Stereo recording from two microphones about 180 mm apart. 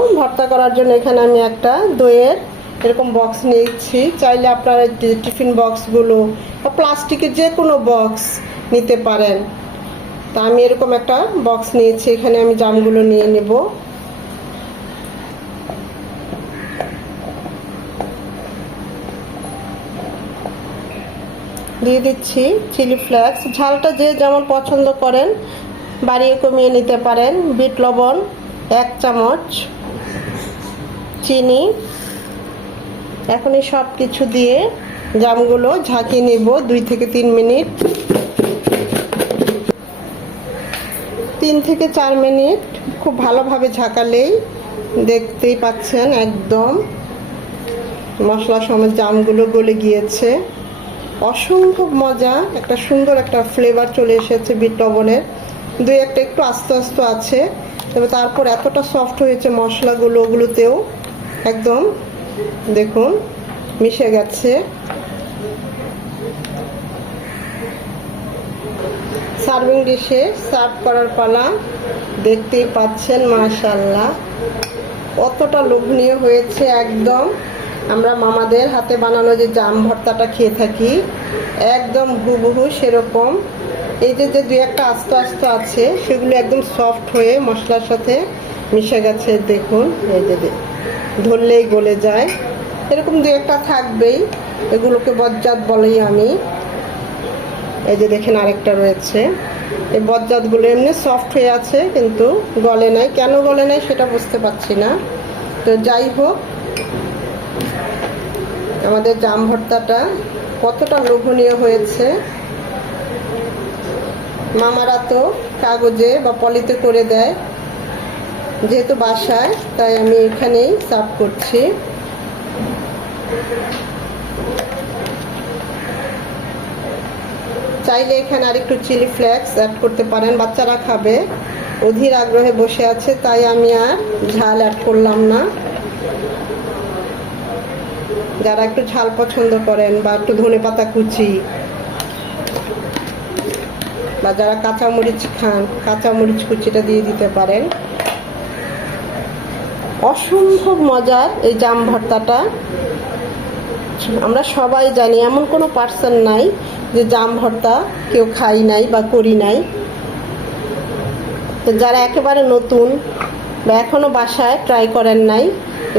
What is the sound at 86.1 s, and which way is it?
A woman's voice, 50° right (ahead or behind).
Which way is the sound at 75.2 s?
45° right (ahead or behind).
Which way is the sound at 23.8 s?
30° right (ahead or behind).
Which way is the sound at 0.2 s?
35° right (ahead or behind).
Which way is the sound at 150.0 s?
15° right (ahead or behind).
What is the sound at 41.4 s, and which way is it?
A woman's voice, 40° right (ahead or behind).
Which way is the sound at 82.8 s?
55° right (ahead or behind).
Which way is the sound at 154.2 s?
30° right (ahead or behind).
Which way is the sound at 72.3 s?
45° right (ahead or behind).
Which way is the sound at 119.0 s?
50° right (ahead or behind).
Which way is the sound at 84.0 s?
50° right (ahead or behind).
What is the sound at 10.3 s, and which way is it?
A woman's voice, 40° right (ahead or behind).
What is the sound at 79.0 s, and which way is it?
A woman's voice, 50° right (ahead or behind).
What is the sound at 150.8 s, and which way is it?
A woman's voice, 30° right (ahead or behind).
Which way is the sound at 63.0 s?
40° right (ahead or behind).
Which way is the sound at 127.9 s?
50° right (ahead or behind).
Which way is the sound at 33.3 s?
50° right (ahead or behind).